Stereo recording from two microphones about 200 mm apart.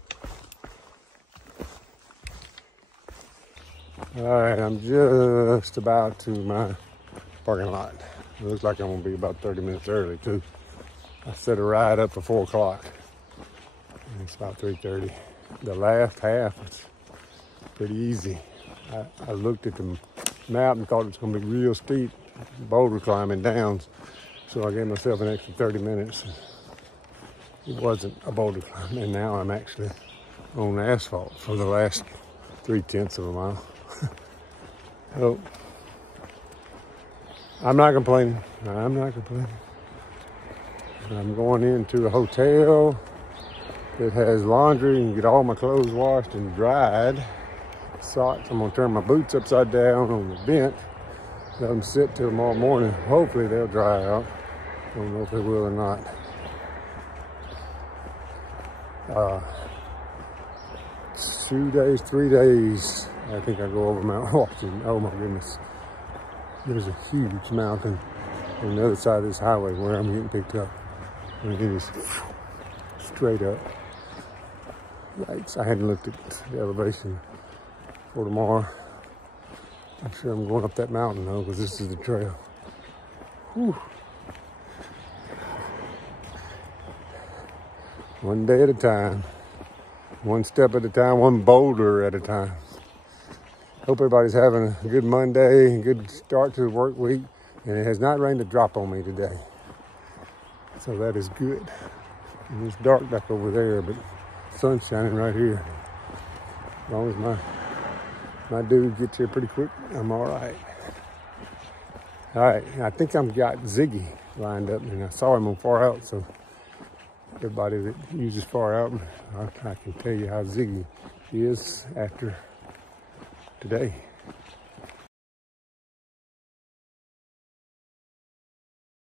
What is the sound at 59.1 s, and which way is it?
Speech, 5° right (ahead or behind).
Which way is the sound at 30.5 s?
5° left (ahead or behind).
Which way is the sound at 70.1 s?
20° right (ahead or behind).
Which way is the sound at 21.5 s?
10° right (ahead or behind).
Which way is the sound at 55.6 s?
15° right (ahead or behind).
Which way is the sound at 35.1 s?
5° right (ahead or behind).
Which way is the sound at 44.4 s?
10° right (ahead or behind).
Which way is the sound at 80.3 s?
Centre (ahead or behind).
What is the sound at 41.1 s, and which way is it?
Speech, 5° right (ahead or behind).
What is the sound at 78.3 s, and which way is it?
Speech, 15° right (ahead or behind).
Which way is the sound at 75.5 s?
10° right (ahead or behind).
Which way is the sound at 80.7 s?
15° right (ahead or behind).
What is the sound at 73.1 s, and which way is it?
Speech, 10° right (ahead or behind).